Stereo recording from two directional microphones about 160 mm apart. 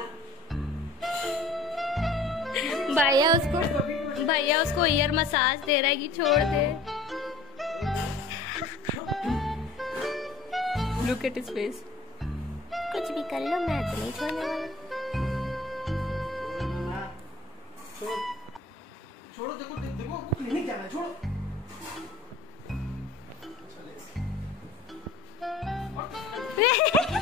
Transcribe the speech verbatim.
भैया उसको भैया उसको ईयर मसाज दे रहा है कि छोड़ दे। Look at his face. कुछ भी कर लो, मैं तो नहीं छोड़ने वाला। छोड़ो, देखो देखो क्लिनिक जाना है, छोड़ो।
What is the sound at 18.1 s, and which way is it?
Vehicle, centre (ahead or behind).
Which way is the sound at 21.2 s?
Centre (ahead or behind).